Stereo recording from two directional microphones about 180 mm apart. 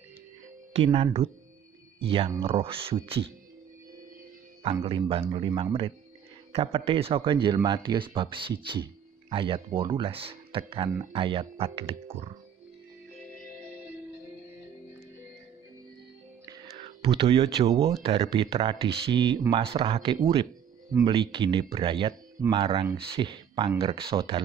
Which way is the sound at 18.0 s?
30° right (ahead or behind).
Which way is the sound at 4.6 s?
30° right (ahead or behind).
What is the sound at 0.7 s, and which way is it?
A man's voice, 30° right (ahead or behind).